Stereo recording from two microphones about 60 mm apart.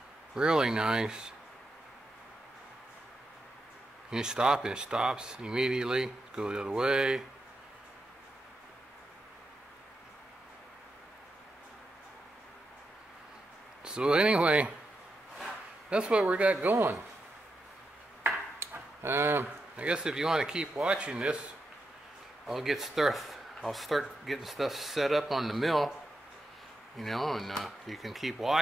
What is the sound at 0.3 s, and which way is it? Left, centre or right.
Speech, centre.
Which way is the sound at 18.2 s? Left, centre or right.
Right.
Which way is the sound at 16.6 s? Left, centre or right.
Right.